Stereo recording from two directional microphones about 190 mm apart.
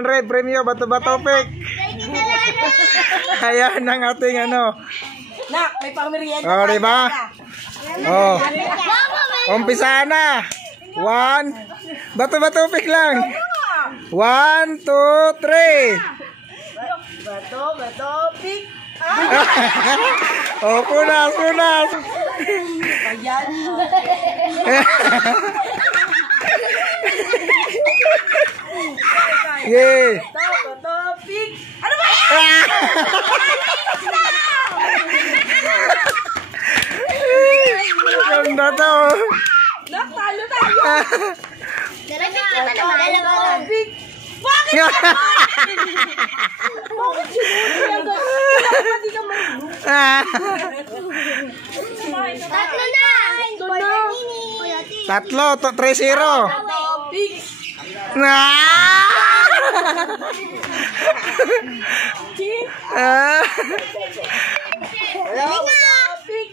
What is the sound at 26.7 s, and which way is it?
Snicker, 5° left (ahead or behind).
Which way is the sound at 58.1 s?
5° left (ahead or behind).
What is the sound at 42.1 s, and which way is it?
Children playing, 65° left (ahead or behind).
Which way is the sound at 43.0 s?
65° left (ahead or behind).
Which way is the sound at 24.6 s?
5° left (ahead or behind).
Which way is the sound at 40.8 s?
Centre (ahead or behind).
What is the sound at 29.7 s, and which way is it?
Speech, 5° left (ahead or behind).